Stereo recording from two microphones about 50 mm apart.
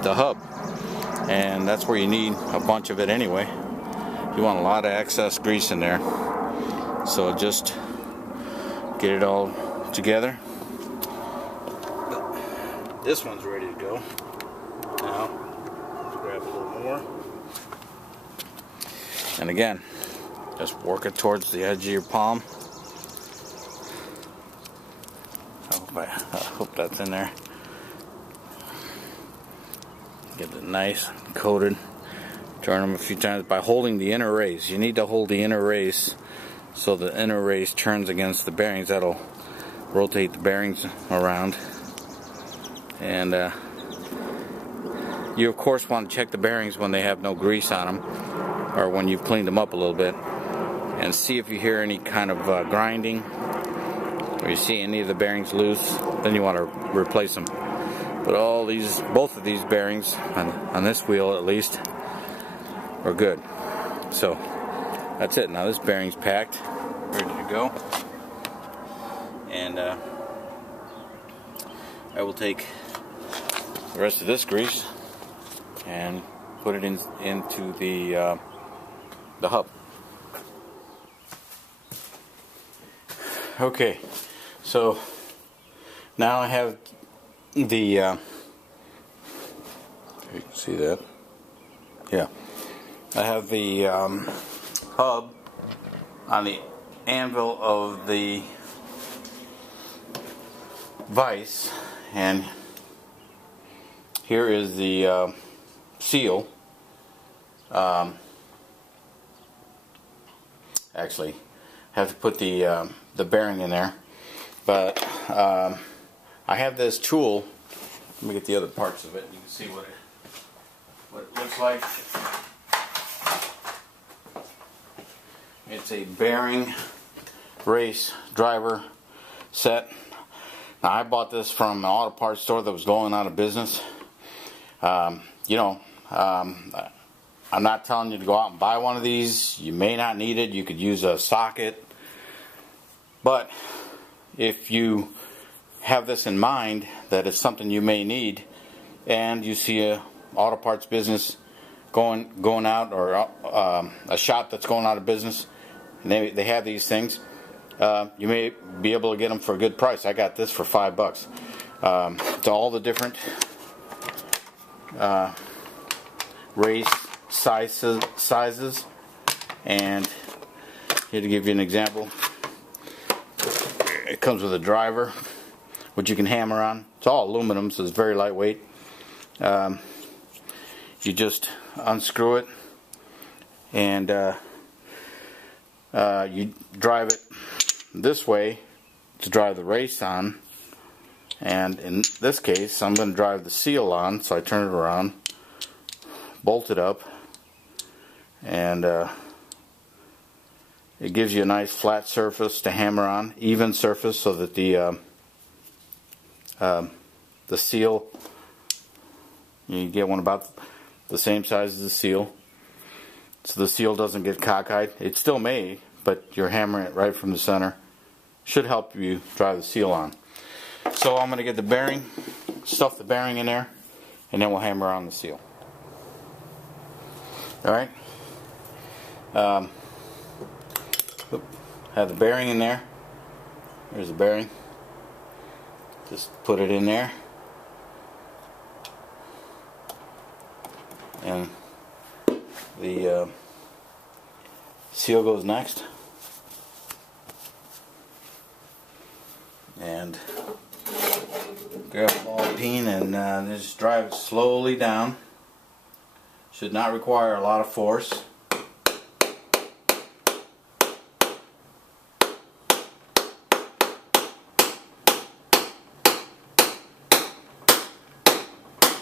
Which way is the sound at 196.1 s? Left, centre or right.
Left.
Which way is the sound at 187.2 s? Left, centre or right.
Left.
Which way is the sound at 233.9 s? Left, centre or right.
Centre.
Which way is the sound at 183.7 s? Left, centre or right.
Left.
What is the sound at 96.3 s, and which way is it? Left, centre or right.
Speech, left.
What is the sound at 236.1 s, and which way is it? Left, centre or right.
Speech, left.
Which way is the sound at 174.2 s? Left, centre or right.
Centre.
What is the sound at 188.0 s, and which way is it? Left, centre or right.
Speech, left.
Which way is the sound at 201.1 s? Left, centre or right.
Left.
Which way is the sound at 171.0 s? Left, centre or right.
Left.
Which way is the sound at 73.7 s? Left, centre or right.
Centre.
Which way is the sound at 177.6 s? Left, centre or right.
Left.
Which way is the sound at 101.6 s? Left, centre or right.
Centre.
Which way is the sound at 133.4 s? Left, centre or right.
Left.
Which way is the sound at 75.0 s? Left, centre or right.
Centre.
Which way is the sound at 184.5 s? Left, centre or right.
Left.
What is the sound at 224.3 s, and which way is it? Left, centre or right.
Speech, left.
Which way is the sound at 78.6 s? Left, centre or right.
Centre.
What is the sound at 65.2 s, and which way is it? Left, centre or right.
Speech, right.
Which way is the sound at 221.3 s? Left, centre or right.
Centre.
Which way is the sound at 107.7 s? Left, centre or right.
Centre.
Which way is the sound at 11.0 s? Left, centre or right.
Centre.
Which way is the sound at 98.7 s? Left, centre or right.
Centre.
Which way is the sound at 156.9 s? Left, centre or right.
Left.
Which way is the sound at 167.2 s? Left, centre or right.
Left.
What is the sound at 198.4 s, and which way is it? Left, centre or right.
Speech, left.